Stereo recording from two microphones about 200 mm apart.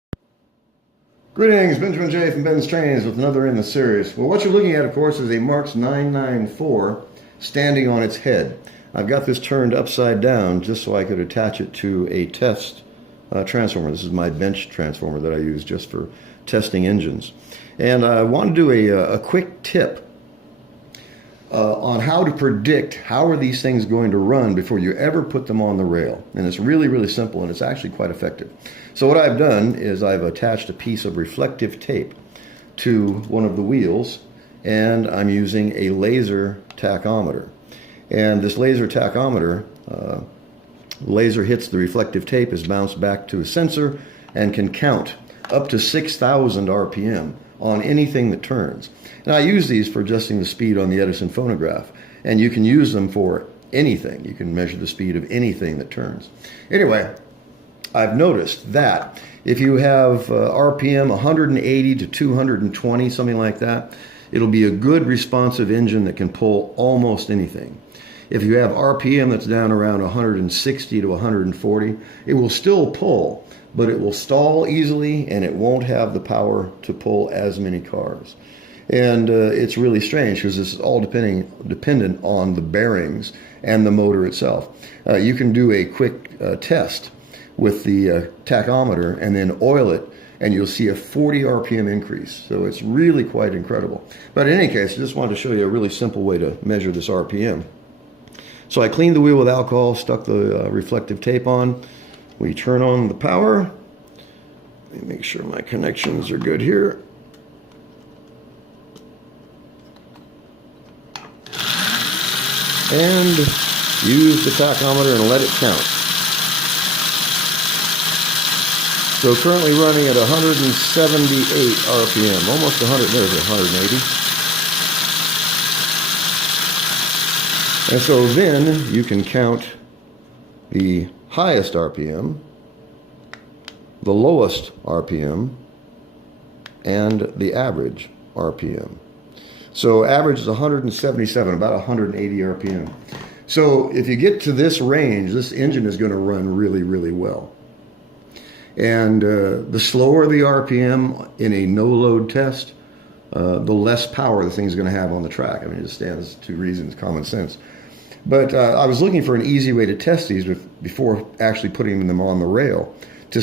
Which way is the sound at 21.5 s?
50° right (ahead or behind).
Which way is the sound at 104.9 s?
35° right (ahead or behind).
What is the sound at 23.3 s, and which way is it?
Speech, 50° right (ahead or behind).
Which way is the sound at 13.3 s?
40° right (ahead or behind).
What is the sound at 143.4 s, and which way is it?
Speech, 50° right (ahead or behind).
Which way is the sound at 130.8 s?
30° right (ahead or behind).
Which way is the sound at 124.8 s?
Centre (ahead or behind).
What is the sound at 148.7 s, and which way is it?
A man's voice, 50° right (ahead or behind).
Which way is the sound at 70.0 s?
50° right (ahead or behind).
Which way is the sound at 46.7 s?
45° right (ahead or behind).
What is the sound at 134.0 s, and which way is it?
Speech, 25° right (ahead or behind).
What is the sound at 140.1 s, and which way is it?
Speech, 25° right (ahead or behind).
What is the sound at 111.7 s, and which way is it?
Electric toothbrush, centre (ahead or behind).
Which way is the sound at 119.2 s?
30° right (ahead or behind).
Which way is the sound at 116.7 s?
Centre (ahead or behind).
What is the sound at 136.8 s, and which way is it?
Speech, 25° right (ahead or behind).